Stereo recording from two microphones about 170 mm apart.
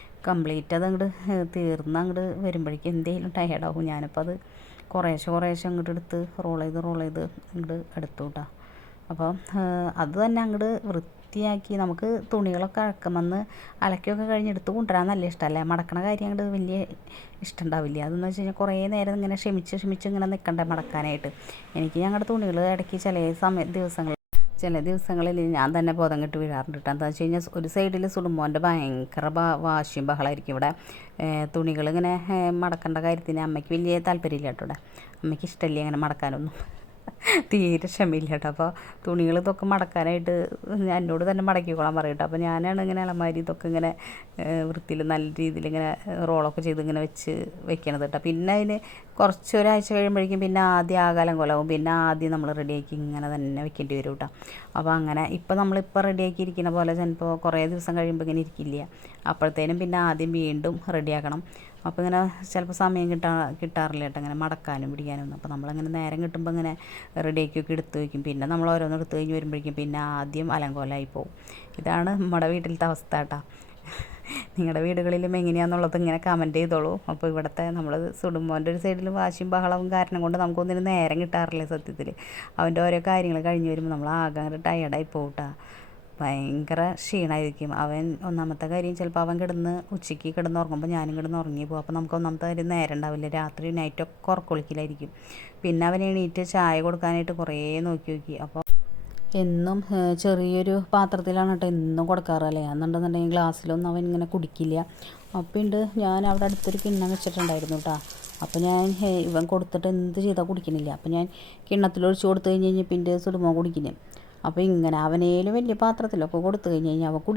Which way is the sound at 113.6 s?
25° left (ahead or behind).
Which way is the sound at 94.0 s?
20° left (ahead or behind).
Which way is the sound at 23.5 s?
20° left (ahead or behind).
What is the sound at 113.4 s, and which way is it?
Speech, 15° left (ahead or behind).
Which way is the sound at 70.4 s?
20° left (ahead or behind).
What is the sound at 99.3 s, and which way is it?
Speech, 25° left (ahead or behind).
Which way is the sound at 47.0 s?
15° left (ahead or behind).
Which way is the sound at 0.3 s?
15° left (ahead or behind).